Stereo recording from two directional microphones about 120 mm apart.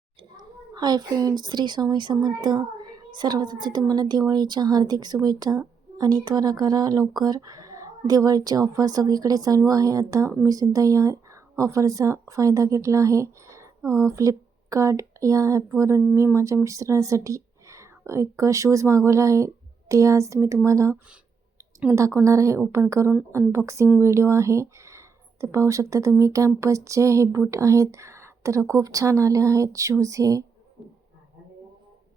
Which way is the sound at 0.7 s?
35° right (ahead or behind).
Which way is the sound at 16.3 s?
25° right (ahead or behind).